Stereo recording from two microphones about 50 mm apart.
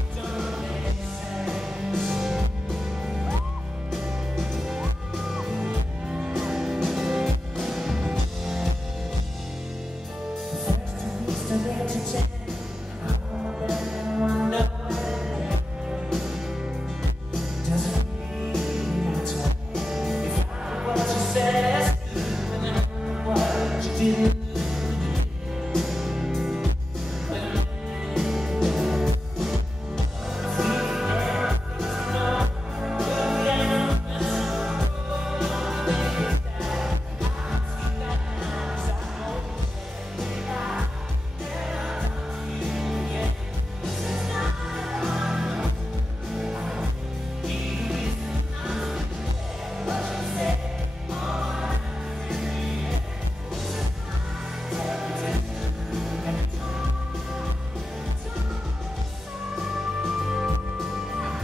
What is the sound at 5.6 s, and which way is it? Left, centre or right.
Music, centre.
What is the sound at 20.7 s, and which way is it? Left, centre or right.
Music, centre.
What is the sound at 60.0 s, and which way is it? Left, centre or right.
Music, centre.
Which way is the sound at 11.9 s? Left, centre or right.
Centre.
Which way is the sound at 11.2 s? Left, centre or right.
Centre.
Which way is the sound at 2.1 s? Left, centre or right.
Centre.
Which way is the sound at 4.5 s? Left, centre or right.
Centre.